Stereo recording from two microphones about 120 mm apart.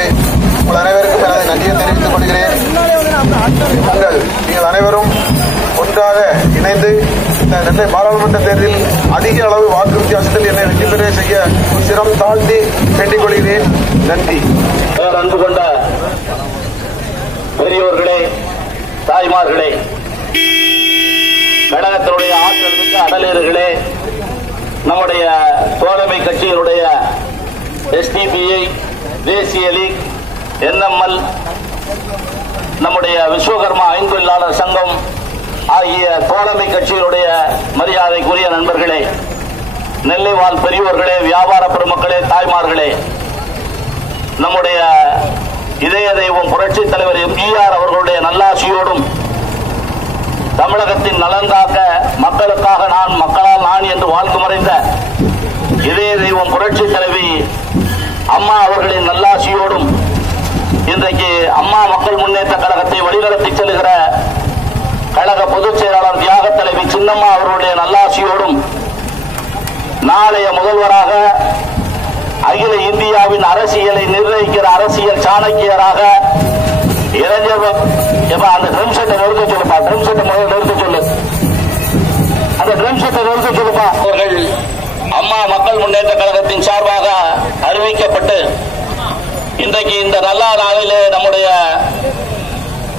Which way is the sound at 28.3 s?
45° left (ahead or behind).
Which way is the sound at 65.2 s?
5° left (ahead or behind).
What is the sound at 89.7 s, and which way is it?
A man's voice, centre (ahead or behind).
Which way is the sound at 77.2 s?
5° left (ahead or behind).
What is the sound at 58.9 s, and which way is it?
A man's voice, 15° left (ahead or behind).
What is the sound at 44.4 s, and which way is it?
Speech, centre (ahead or behind).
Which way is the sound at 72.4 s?
Centre (ahead or behind).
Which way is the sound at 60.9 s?
Centre (ahead or behind).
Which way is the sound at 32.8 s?
10° left (ahead or behind).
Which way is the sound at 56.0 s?
5° left (ahead or behind).